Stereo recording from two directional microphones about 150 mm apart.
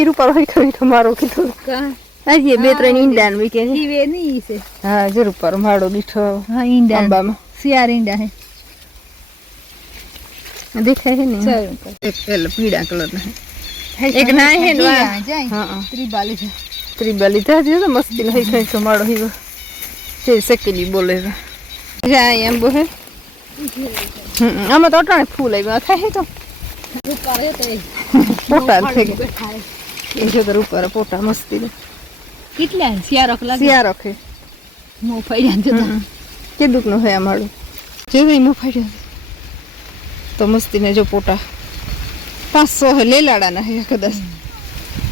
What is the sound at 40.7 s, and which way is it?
Speech, 35° left (ahead or behind).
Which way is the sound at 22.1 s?
20° right (ahead or behind).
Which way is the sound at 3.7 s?
5° left (ahead or behind).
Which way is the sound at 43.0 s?
30° left (ahead or behind).